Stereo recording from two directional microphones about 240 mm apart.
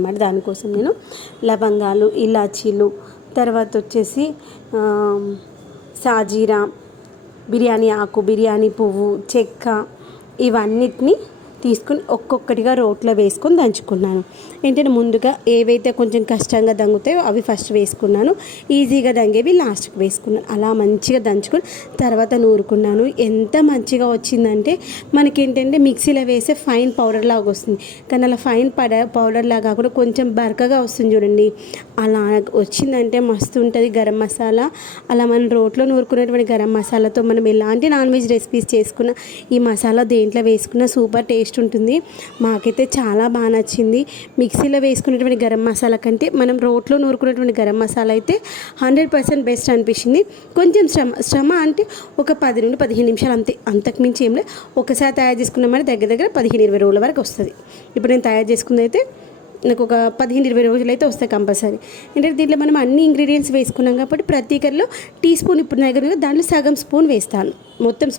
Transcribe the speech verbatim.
అన్నమాట. దానికోసం నేను లవంగాలు, ఇలాచీలు, తర్వాత వచ్చేసి సాజీరా, బిర్యానీ ఆకు, బిర్యానీ పువ్వు, చెక్క ఇవన్నిటిని తీసుకుని ఒక్కొక్కటిగా రోట్లో వేసుకొని దంచుకున్నాను. ఏంటంటే ముందుగా ఏవైతే కొంచెం కష్టంగా దంగుతాయో అవి ఫస్ట్ వేసుకున్నాను, ఈజీగా దంగేవి లాస్ట్కి వేసుకున్నాను. అలా మంచిగా దంచుకొని తర్వాత నూరుకున్నాను. ఎంత మంచిగా వచ్చిందంటే మనకేంటంటే మిక్సీలో వేసే ఫైన్ పౌడర్ లాగా వస్తుంది, కానీ అలా ఫైన్ పడ పౌడర్ లాగా కాకుండా కొంచెం బరకగా వస్తుంది చూడండి. అలా వచ్చిందంటే మస్తు ఉంటుంది. గరం మసాలా అలా మనం రోట్లో నూరుకునేటువంటి గరం మసాలాతో మనం ఎలాంటి నాన్ వెజ్ రెసిపీస్ చేసుకున్నా ఈ మసాలా దేంట్లో వేసుకున్నా సూపర్ టేస్ట్ ఉంటుంది. మాకైతే చాలా బాగా నచ్చింది. మిక్సీలో వేసుకునేటువంటి గరం మసాలా కంటే మనం రోట్లో నూరుకునేటువంటి గరం మసాలా అయితే హండ్రెడ్ పర్సెంట్ బెస్ట్ అనిపించింది. కొంచెం శ్రమ శ్రమ అంటే ఒక పది నుండి పదిహేను నిమిషాలు అంతే, అంతకుమించి ఏం లేదు. ఒకసారి తయారు చేసుకున్నామంటే దగ్గర దగ్గర పదిహేను ఇరవై రోజుల వరకు వస్తుంది. ఇప్పుడు నేను తయారు చేసుకుంది అయితే నాకు ఒక పదిహేను ఇరవై రోజులు అయితే వస్తాయి కంపల్సరీ. ఎందుకంటే దీంట్లో మనం అన్ని ఇంగ్రీడియంట్స్ వేసుకున్నాం కాబట్టి ప్రతి కర్రీలో టీ స్పూన్ ఇప్పుడు దగ్గర దాంట్లో సగం స్పూన్ వేస్తాను. మొత్తం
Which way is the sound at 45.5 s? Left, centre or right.
Left.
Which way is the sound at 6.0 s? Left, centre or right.
Left.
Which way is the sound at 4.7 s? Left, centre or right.
Centre.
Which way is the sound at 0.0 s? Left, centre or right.
Left.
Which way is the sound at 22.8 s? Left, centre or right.
Left.